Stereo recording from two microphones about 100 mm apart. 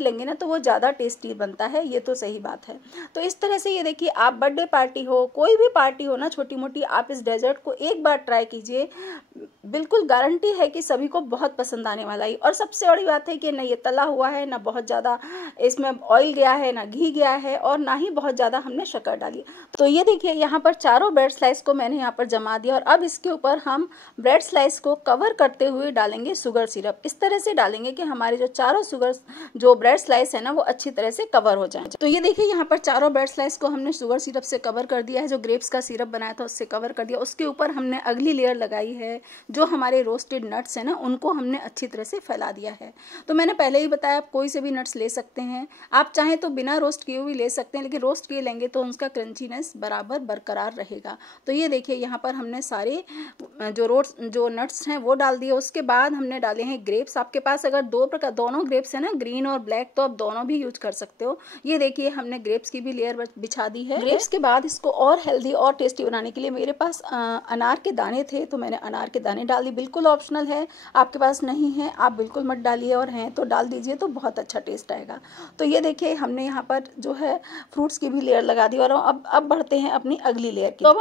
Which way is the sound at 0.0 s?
20° left (ahead or behind).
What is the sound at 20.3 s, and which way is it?
A woman's voice, 25° left (ahead or behind).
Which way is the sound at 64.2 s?
35° left (ahead or behind).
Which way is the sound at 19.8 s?
40° left (ahead or behind).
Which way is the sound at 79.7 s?
65° left (ahead or behind).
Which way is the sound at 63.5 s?
45° left (ahead or behind).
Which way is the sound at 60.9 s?
25° left (ahead or behind).